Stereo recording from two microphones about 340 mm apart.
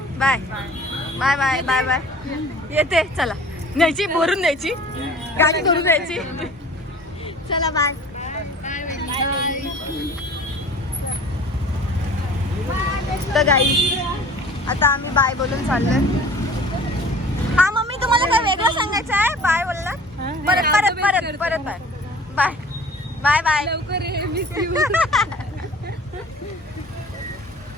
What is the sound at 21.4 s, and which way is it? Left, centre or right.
Speech, centre.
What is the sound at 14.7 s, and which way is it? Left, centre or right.
A woman's voice, centre.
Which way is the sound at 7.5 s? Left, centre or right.
Centre.